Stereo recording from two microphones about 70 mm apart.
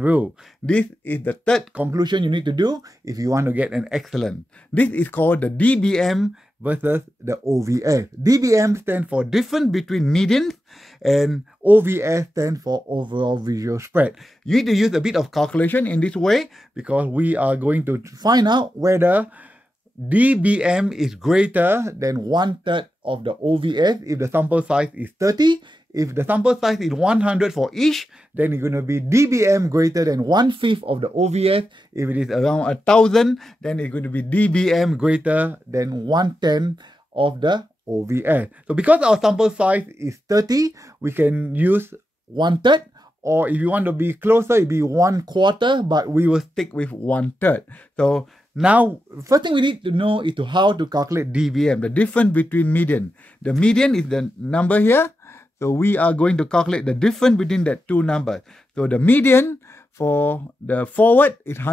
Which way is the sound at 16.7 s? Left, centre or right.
Centre.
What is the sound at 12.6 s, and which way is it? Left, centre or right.
Speech, right.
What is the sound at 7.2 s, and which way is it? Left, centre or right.
Speech, right.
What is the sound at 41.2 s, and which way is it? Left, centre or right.
Speech, right.